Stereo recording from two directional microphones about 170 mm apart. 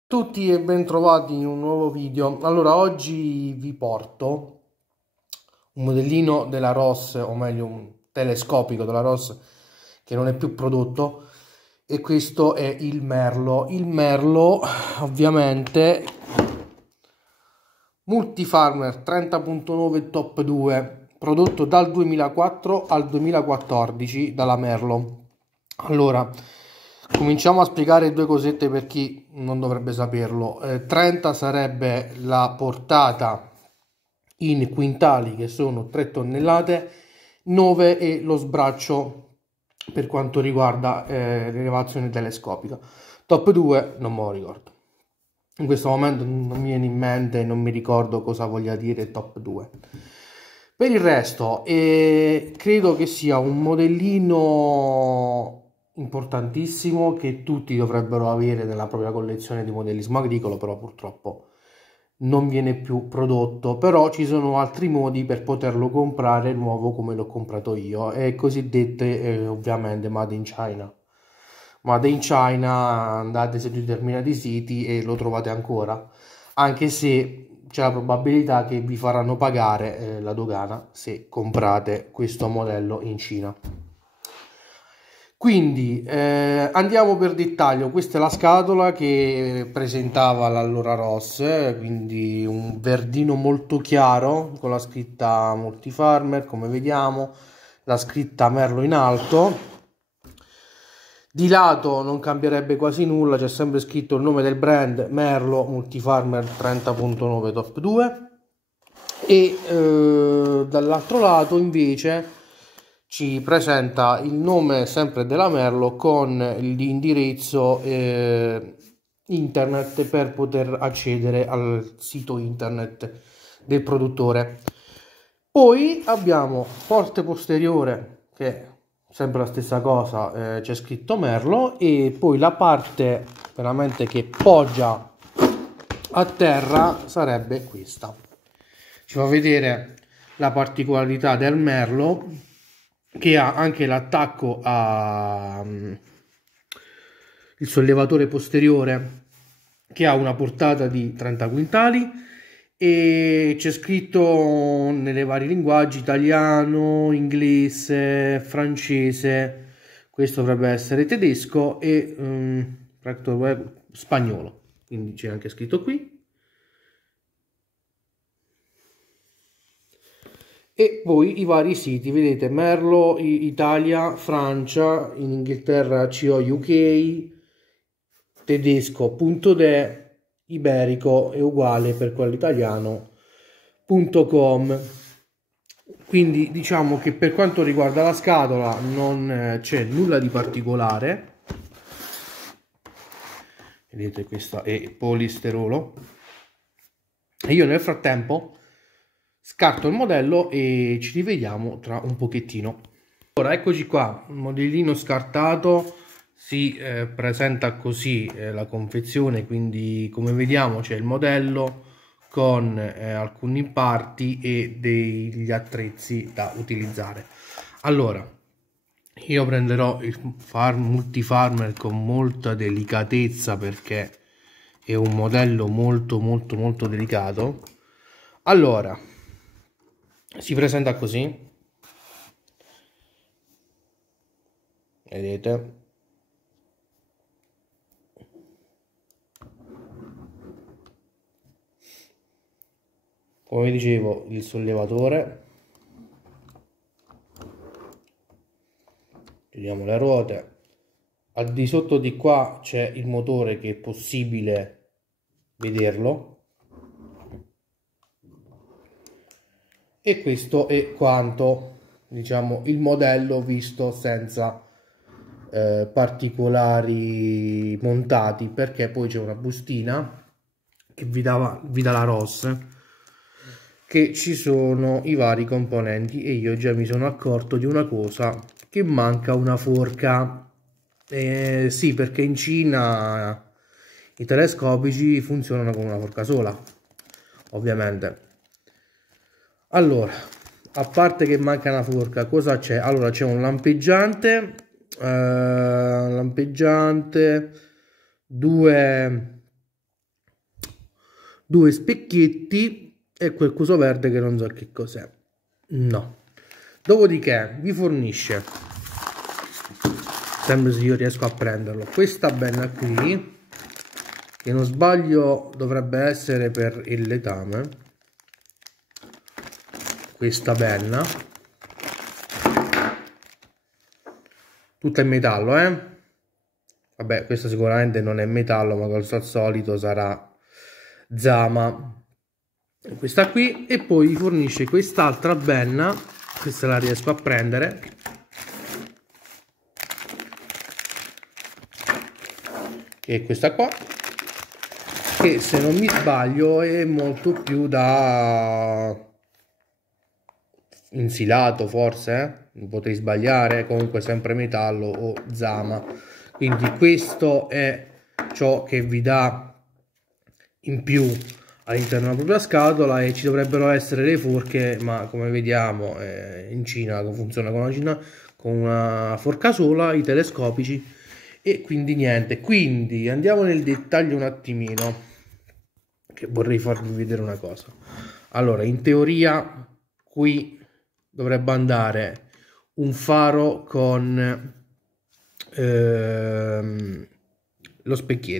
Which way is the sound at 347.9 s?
5° right (ahead or behind).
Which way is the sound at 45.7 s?
5° right (ahead or behind).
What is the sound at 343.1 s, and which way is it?
Speech, 5° right (ahead or behind).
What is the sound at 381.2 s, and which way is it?
Speech, 5° left (ahead or behind).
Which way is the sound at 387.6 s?
5° left (ahead or behind).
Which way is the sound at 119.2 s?
15° right (ahead or behind).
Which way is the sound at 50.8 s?
Centre (ahead or behind).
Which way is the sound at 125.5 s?
10° left (ahead or behind).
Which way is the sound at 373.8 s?
5° right (ahead or behind).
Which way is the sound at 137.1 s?
Centre (ahead or behind).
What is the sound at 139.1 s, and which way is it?
Speech, 10° right (ahead or behind).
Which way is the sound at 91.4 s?
15° right (ahead or behind).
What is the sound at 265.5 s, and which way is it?
Speech, 25° right (ahead or behind).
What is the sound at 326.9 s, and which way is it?
Speech, 15° right (ahead or behind).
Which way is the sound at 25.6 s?
5° right (ahead or behind).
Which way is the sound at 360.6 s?
10° right (ahead or behind).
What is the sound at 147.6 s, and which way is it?
Speech, 5° right (ahead or behind).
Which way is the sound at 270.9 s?
15° right (ahead or behind).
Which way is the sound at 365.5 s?
Centre (ahead or behind).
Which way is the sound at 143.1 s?
5° right (ahead or behind).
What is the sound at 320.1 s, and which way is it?
Speech, 25° right (ahead or behind).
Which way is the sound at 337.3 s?
15° right (ahead or behind).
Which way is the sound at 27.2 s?
Centre (ahead or behind).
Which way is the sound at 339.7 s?
35° right (ahead or behind).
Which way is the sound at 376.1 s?
5° left (ahead or behind).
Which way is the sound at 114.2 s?
5° right (ahead or behind).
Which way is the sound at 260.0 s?
30° right (ahead or behind).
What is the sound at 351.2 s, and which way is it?
Speech, 5° right (ahead or behind).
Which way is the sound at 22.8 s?
10° right (ahead or behind).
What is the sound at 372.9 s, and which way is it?
Speech, 15° right (ahead or behind).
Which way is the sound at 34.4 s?
Centre (ahead or behind).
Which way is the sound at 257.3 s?
35° right (ahead or behind).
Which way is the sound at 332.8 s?
10° right (ahead or behind).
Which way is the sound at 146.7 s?
5° right (ahead or behind).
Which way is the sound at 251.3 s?
35° right (ahead or behind).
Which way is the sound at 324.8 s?
20° right (ahead or behind).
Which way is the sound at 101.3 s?
Centre (ahead or behind).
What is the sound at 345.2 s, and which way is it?
Speech, 10° right (ahead or behind).